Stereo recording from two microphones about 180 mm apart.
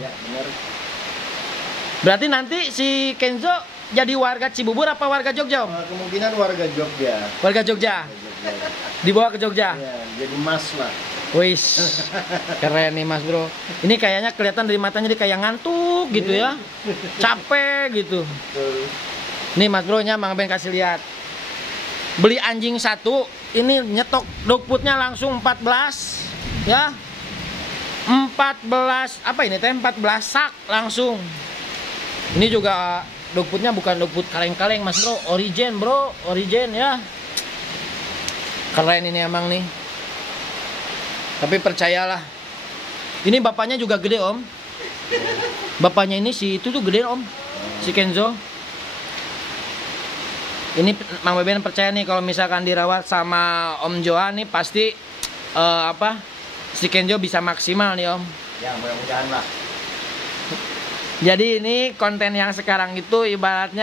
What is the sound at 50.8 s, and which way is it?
Speech, 5° left (ahead or behind).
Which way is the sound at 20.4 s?
10° left (ahead or behind).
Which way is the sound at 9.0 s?
5° left (ahead or behind).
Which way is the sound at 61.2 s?
10° left (ahead or behind).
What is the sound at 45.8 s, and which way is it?
Speech, 5° left (ahead or behind).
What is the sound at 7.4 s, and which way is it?
Speech, centre (ahead or behind).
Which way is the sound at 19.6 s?
5° left (ahead or behind).